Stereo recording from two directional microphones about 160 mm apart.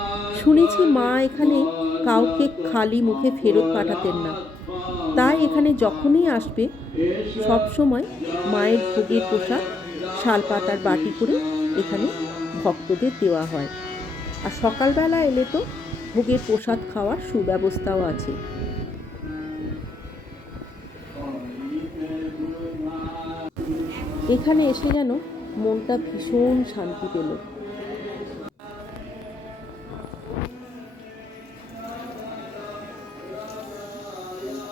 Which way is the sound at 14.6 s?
20° left (ahead or behind).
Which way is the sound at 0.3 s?
15° left (ahead or behind).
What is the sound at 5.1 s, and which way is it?
A woman's voice, 15° left (ahead or behind).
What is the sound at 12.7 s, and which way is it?
A woman's voice, 10° left (ahead or behind).